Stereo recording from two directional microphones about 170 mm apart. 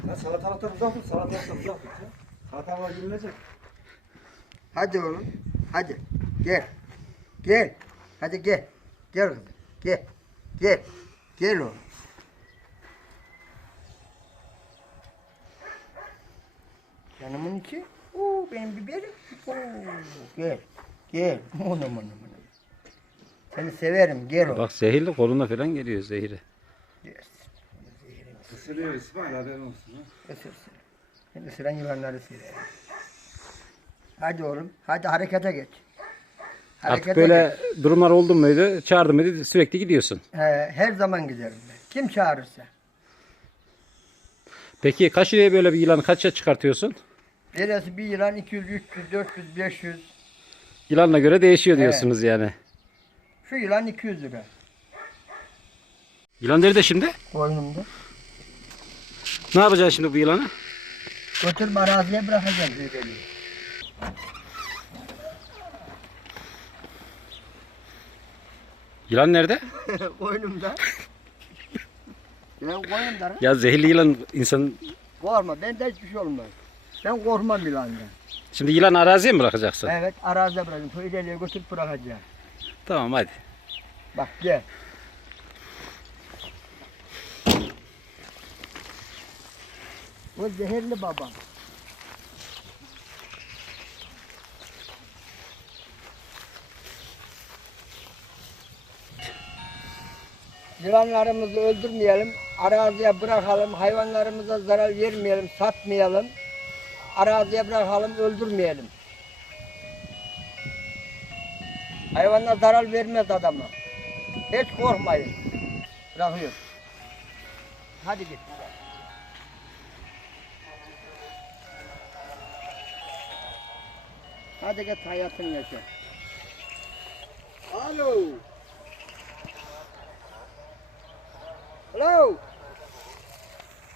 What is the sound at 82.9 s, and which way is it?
Speech, centre (ahead or behind).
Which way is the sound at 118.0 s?
Centre (ahead or behind).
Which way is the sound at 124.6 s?
50° left (ahead or behind).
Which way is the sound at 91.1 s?
Centre (ahead or behind).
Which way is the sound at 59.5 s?
15° left (ahead or behind).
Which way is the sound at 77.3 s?
15° right (ahead or behind).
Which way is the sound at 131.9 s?
50° left (ahead or behind).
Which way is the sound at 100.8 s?
5° right (ahead or behind).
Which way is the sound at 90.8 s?
20° right (ahead or behind).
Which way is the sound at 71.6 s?
Centre (ahead or behind).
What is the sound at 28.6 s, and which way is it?
Speech, 70° right (ahead or behind).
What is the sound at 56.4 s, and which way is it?
Speech, centre (ahead or behind).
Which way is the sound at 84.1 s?
15° right (ahead or behind).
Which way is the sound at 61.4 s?
15° right (ahead or behind).